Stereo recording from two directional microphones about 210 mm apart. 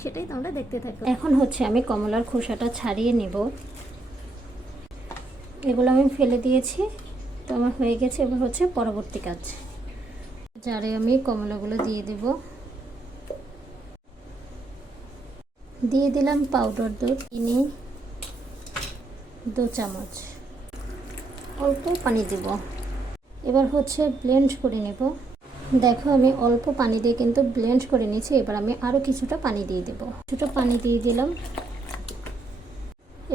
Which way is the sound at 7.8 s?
5° right (ahead or behind).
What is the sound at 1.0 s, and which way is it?
Speech, centre (ahead or behind).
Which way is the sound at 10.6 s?
15° right (ahead or behind).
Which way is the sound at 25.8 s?
15° right (ahead or behind).